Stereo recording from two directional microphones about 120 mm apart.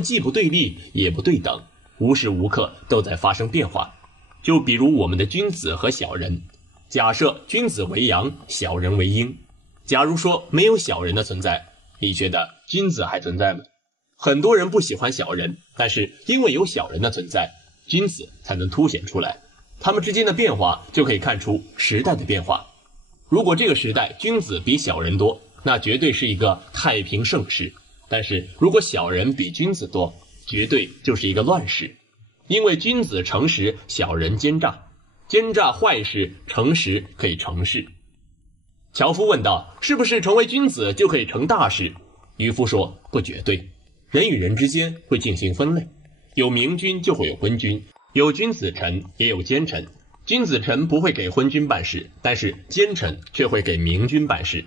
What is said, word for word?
既不对立，也不对等，无时无刻都在发生变化。就比如我们的君子和小人，假设君子为阳，小人为阴。假如说没有小人的存在，你觉得君子还存在吗？很多人不喜欢小人，但是因为有小人的存在，君子才能凸显出来。他们之间的变化就可以看出时代的变化。如果这个时代君子比小人多，那绝对是一个太平盛世。但是如果小人比君子多，绝对就是一个乱世。因为君子诚实，小人奸诈，奸诈坏事，诚实可以成事。樵夫问道，是不是成为君子就可以成大事？渔夫说，不绝对，人与人之间会进行分类，有明君就会有昏君，有君子臣也有奸臣。君子臣不会给昏君办事，但是奸臣却会给明君办事。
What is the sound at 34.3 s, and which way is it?
A man's voice, 30° right (ahead or behind).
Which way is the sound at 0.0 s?
30° right (ahead or behind).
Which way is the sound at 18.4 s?
30° right (ahead or behind).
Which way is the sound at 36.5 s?
40° right (ahead or behind).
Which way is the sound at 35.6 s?
40° right (ahead or behind).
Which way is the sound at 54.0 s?
20° right (ahead or behind).